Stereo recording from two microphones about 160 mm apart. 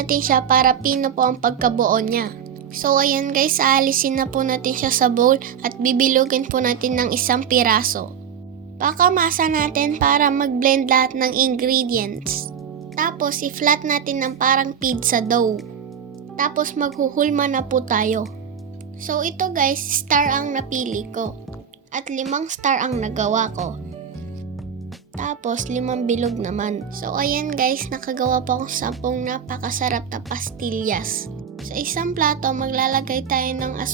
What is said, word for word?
natin siya para pino po ang pagkabuo niya. So ayan guys, aalisin na po natin siya sa bowl at bibilugin po natin ng isang piraso. Pakamasa natin para mag-blend lahat ng ingredients. Tapos i-flat natin ng parang pizza dough. Tapos maghuhulma na po tayo. So ito guys, star ang napili ko. At limang star ang nagawa ko. Tapos limang bilog naman. So ayan guys, nakagawa po akong sampung napakasarap na pastillas. Sa isang plato, maglalagay tayo ng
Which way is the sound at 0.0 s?
65° right (ahead or behind).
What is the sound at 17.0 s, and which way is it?
Speech, 60° right (ahead or behind).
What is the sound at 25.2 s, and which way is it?
Speech, 50° right (ahead or behind).